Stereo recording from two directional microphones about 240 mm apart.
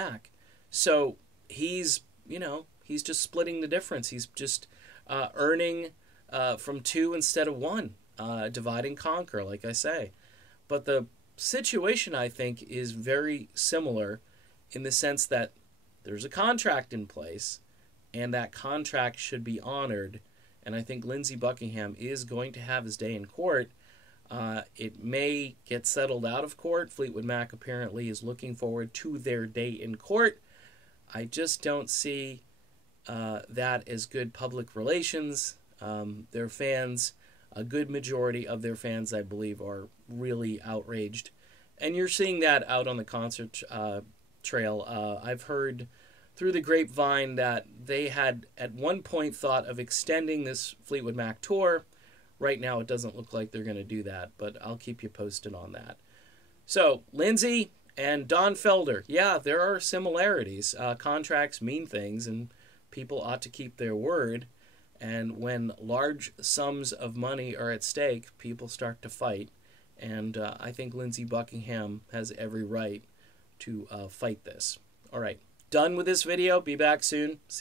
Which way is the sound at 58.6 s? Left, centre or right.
Centre.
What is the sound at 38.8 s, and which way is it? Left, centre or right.
Speech, centre.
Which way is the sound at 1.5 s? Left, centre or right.
Centre.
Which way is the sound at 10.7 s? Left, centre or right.
Centre.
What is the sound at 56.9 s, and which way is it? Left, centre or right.
Speech, centre.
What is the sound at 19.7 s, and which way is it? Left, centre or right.
Speech, centre.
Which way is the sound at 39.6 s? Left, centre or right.
Right.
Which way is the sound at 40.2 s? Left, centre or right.
Centre.